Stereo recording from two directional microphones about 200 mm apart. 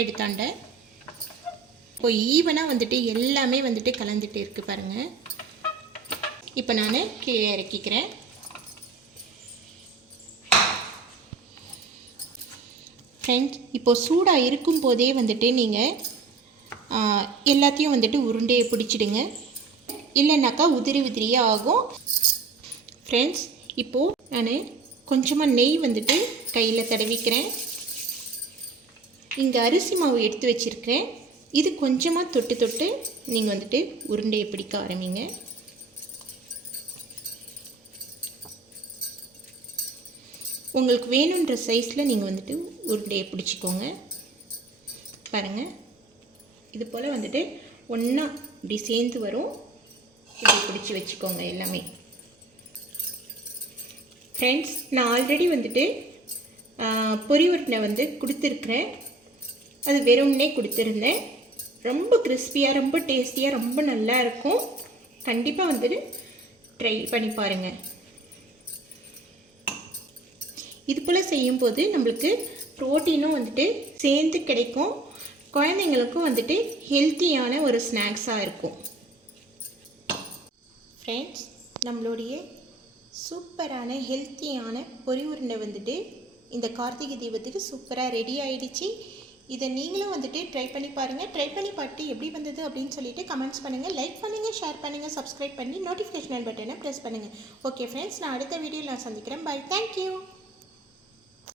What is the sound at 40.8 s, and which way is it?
A woman's voice, 40° right (ahead or behind).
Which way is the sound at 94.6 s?
20° right (ahead or behind).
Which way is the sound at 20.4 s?
40° right (ahead or behind).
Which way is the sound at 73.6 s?
35° right (ahead or behind).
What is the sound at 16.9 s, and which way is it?
A woman's voice, 40° right (ahead or behind).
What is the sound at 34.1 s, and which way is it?
Speech, 45° right (ahead or behind).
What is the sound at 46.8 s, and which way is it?
A woman's voice, 35° right (ahead or behind).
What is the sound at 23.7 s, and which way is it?
A woman's voice, 35° right (ahead or behind).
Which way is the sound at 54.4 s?
35° right (ahead or behind).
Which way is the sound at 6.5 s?
45° right (ahead or behind).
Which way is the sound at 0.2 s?
50° right (ahead or behind).